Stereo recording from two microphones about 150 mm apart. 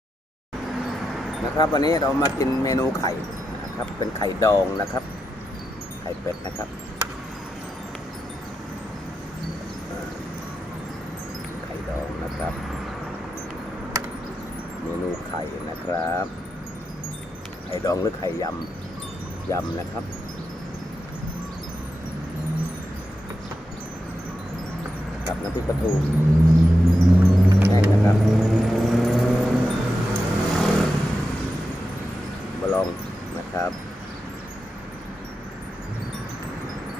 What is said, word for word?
นะครับวันนี้เรามากินเมนูไข่นะครับเป็นไข่ดองนะครับไข่เป็ดนะครับไข่ดองนะครับเมนูไข่นะครับไข่ดองหรือไข่ยำยำนะครับกับน้ำพริกปลาทูแห้งนะครับมาลองนะครับ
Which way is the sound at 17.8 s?
20° left (ahead or behind).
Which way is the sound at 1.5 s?
25° left (ahead or behind).